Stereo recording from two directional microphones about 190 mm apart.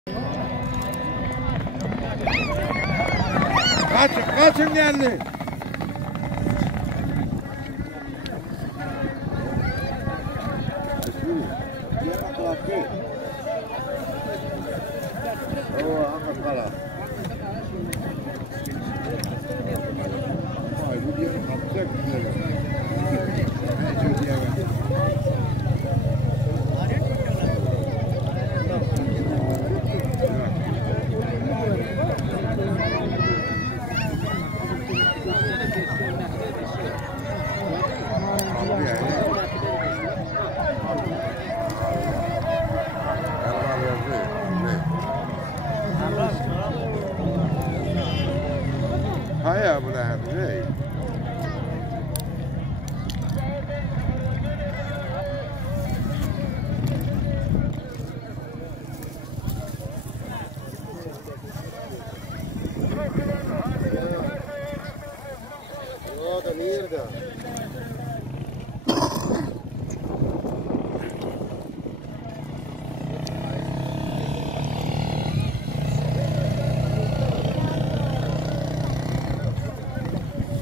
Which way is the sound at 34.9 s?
45° left (ahead or behind).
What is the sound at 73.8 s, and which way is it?
Wild animals, 30° right (ahead or behind).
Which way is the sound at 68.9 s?
20° right (ahead or behind).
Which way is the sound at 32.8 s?
45° left (ahead or behind).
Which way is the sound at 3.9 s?
50° right (ahead or behind).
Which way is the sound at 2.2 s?
5° left (ahead or behind).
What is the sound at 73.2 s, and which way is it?
Wild animals, 15° right (ahead or behind).